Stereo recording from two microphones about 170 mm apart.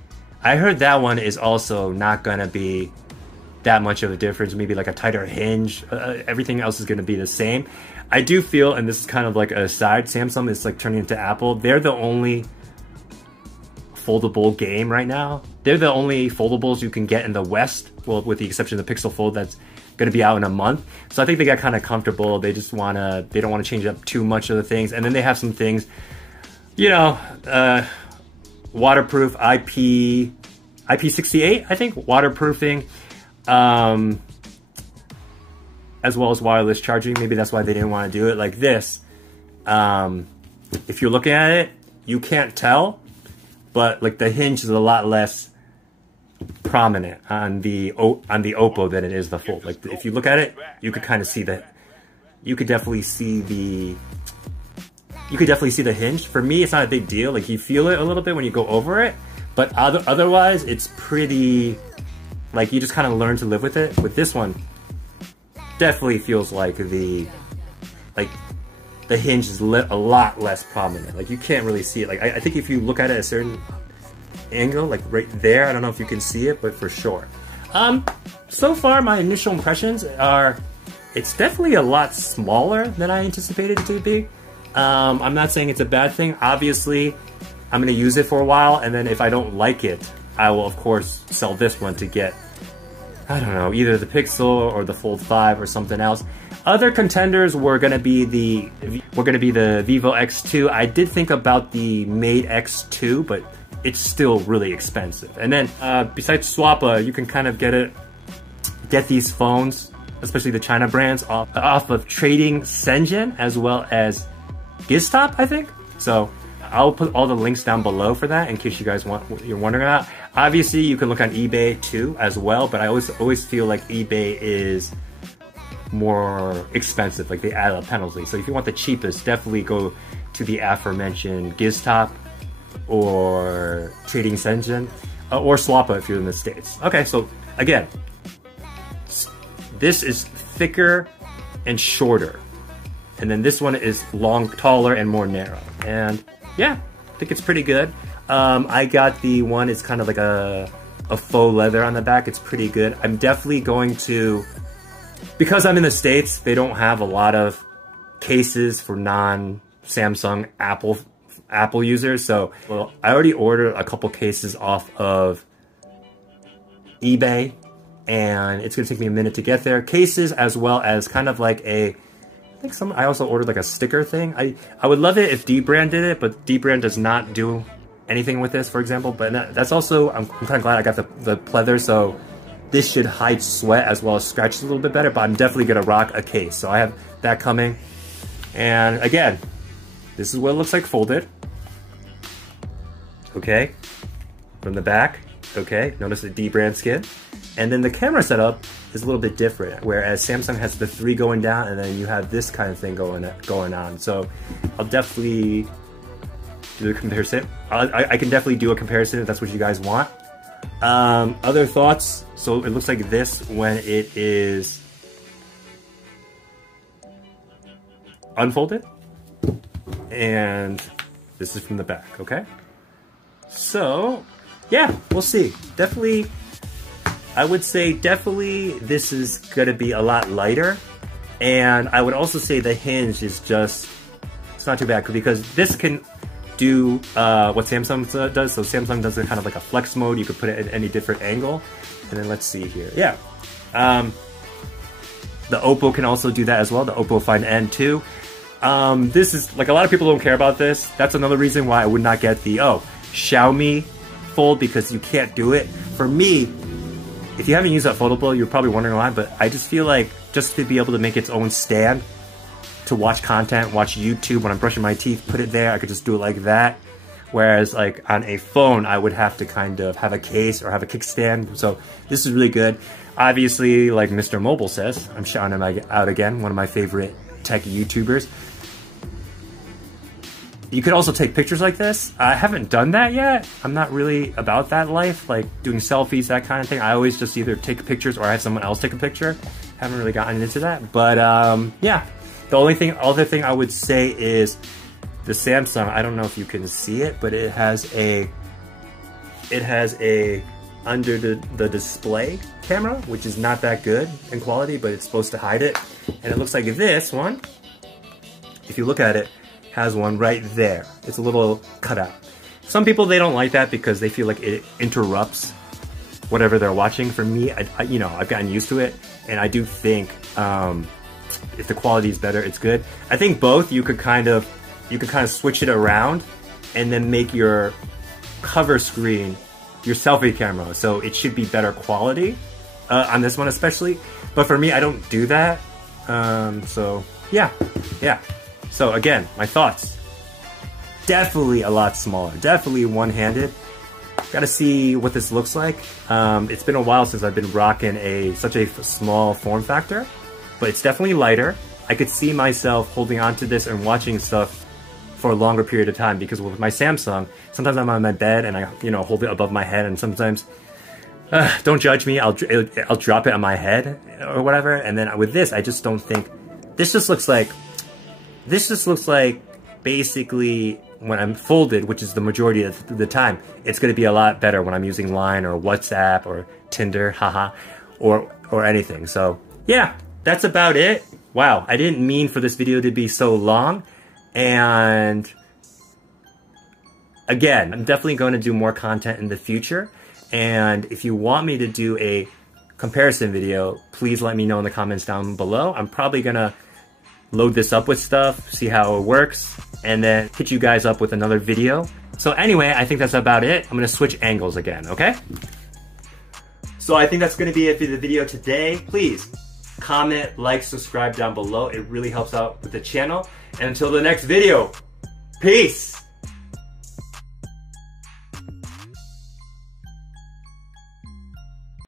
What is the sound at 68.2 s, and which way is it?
Speech, centre (ahead or behind).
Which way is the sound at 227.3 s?
15° right (ahead or behind).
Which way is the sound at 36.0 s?
10° right (ahead or behind).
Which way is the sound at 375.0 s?
10° right (ahead or behind).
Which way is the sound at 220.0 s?
15° right (ahead or behind).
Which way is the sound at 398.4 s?
10° right (ahead or behind).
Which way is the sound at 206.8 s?
10° right (ahead or behind).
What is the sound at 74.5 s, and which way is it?
Speech, 20° right (ahead or behind).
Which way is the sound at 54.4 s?
Centre (ahead or behind).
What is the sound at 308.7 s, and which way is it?
Speech, 10° right (ahead or behind).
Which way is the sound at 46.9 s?
10° right (ahead or behind).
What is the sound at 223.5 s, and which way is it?
Speech, 10° right (ahead or behind).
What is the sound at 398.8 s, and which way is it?
Speech, centre (ahead or behind).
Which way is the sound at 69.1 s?
20° right (ahead or behind).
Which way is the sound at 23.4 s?
Centre (ahead or behind).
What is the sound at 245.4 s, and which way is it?
Speech, 15° right (ahead or behind).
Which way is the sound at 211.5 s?
30° right (ahead or behind).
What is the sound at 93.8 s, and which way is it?
Speech, 10° right (ahead or behind).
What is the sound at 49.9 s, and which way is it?
Speech, 15° right (ahead or behind).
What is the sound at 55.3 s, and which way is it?
Speech, 15° right (ahead or behind).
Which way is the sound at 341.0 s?
15° right (ahead or behind).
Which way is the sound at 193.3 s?
10° right (ahead or behind).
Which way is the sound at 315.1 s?
20° right (ahead or behind).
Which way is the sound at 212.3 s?
5° right (ahead or behind).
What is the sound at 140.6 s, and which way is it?
Speech, 5° right (ahead or behind).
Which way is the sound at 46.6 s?
10° right (ahead or behind).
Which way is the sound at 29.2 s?
15° right (ahead or behind).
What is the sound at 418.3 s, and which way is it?
Music, centre (ahead or behind).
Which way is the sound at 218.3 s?
10° right (ahead or behind).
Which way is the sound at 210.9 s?
15° right (ahead or behind).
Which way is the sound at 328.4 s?
10° right (ahead or behind).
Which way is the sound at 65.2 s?
Centre (ahead or behind).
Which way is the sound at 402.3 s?
10° right (ahead or behind).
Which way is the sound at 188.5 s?
15° right (ahead or behind).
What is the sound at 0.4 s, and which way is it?
Speech, 5° right (ahead or behind).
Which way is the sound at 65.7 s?
10° right (ahead or behind).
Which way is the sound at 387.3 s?
10° right (ahead or behind).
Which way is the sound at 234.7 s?
10° right (ahead or behind).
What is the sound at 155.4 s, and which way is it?
Speech, 15° right (ahead or behind).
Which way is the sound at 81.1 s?
10° right (ahead or behind).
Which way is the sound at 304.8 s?
20° right (ahead or behind).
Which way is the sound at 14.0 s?
10° right (ahead or behind).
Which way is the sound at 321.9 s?
10° right (ahead or behind).